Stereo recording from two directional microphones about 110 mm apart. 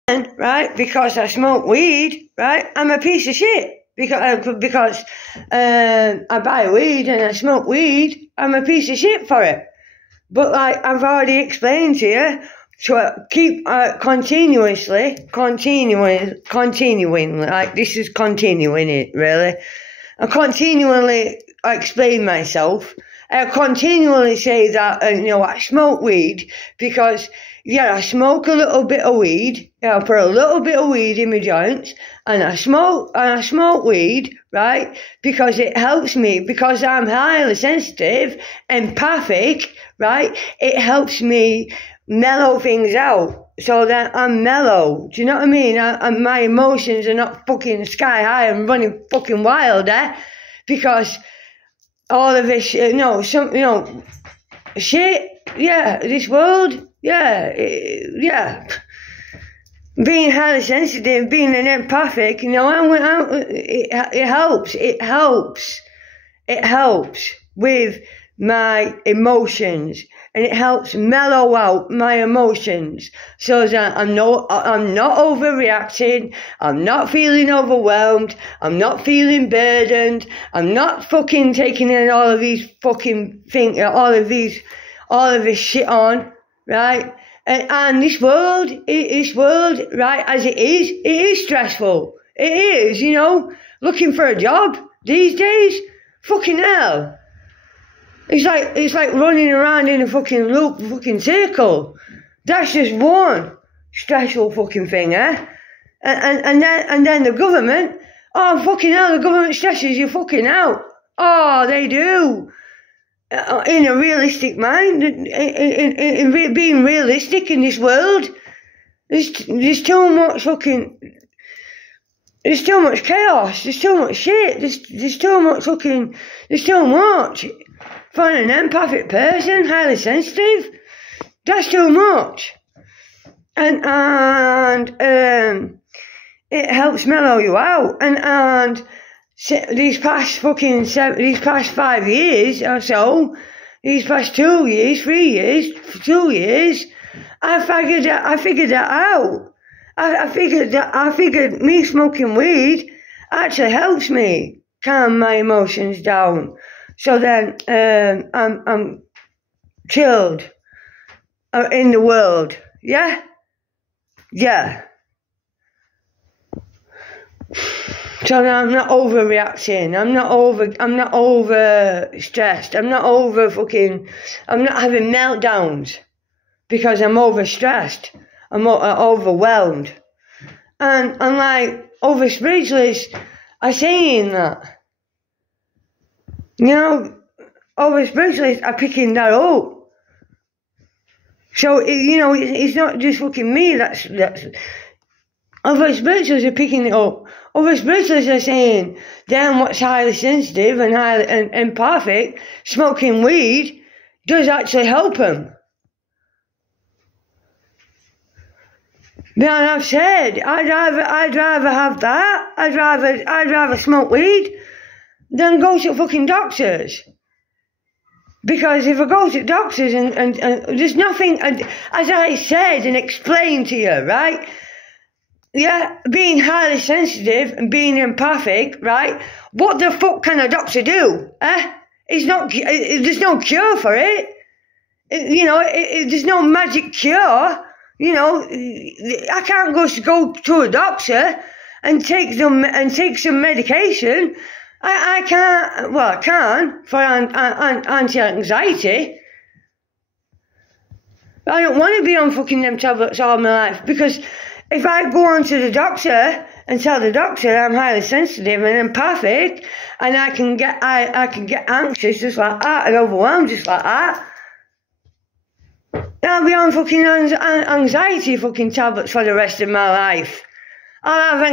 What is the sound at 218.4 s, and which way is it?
Speech, 30° right (ahead or behind).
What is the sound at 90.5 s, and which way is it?
Speech, 40° right (ahead or behind).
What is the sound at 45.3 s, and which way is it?
A woman's voice, 35° right (ahead or behind).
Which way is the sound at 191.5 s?
25° right (ahead or behind).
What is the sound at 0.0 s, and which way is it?
A woman's voice, 10° right (ahead or behind).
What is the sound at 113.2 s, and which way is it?
A woman's voice, 40° right (ahead or behind).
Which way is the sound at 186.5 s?
30° right (ahead or behind).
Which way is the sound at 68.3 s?
30° right (ahead or behind).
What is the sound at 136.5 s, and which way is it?
Speech, 20° right (ahead or behind).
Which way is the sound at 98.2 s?
45° right (ahead or behind).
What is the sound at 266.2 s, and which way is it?
A woman's voice, 25° right (ahead or behind).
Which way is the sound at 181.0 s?
35° right (ahead or behind).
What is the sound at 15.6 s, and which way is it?
Speech, 10° right (ahead or behind).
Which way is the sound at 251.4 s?
45° right (ahead or behind).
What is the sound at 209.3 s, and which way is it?
A man's voice, 40° right (ahead or behind).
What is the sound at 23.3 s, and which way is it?
Speech, 35° right (ahead or behind).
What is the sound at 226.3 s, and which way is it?
Speech, 40° right (ahead or behind).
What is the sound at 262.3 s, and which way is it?
Speech, 15° right (ahead or behind).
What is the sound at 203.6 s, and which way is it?
Speech, 50° right (ahead or behind).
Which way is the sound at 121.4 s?
35° right (ahead or behind).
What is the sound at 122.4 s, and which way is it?
A woman's voice, 30° right (ahead or behind).